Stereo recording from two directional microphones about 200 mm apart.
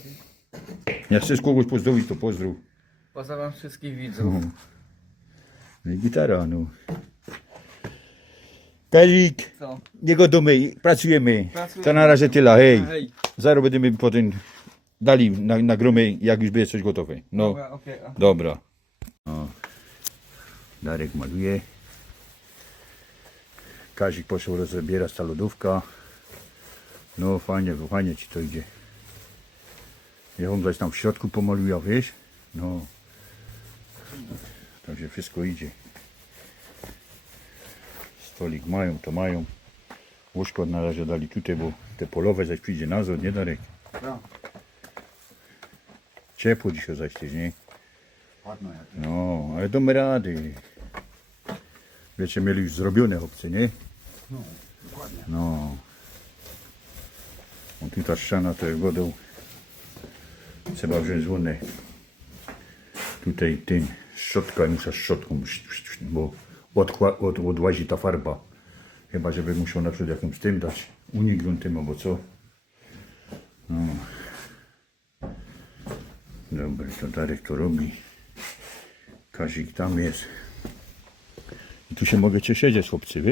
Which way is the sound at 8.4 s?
20° left (ahead or behind).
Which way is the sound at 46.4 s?
15° left (ahead or behind).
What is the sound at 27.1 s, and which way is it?
Speech, 10° left (ahead or behind).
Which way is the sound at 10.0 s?
20° left (ahead or behind).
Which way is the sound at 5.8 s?
15° left (ahead or behind).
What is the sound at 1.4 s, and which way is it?
Speech, 15° left (ahead or behind).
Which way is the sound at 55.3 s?
15° left (ahead or behind).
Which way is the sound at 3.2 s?
5° right (ahead or behind).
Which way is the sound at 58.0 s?
10° left (ahead or behind).